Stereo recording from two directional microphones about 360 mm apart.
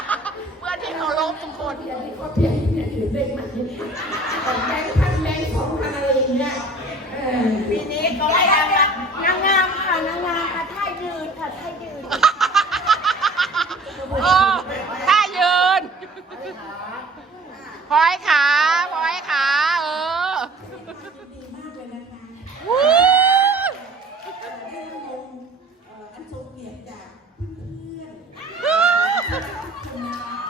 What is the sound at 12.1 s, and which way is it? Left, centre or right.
Snicker, centre.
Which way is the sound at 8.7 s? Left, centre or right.
Left.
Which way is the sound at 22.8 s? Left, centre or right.
Centre.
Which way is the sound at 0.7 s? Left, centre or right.
Centre.